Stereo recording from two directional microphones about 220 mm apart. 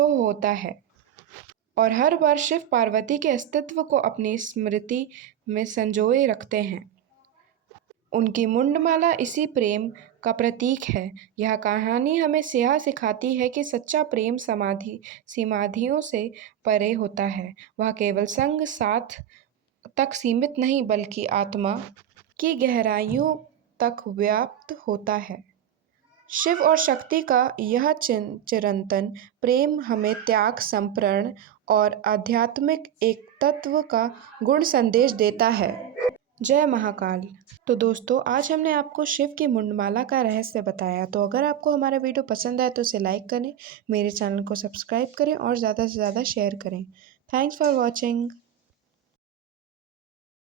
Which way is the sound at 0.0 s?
35° right (ahead or behind).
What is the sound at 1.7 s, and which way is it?
Speech, 40° right (ahead or behind).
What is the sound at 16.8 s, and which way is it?
Speech, 35° right (ahead or behind).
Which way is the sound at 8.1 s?
35° right (ahead or behind).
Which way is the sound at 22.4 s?
40° right (ahead or behind).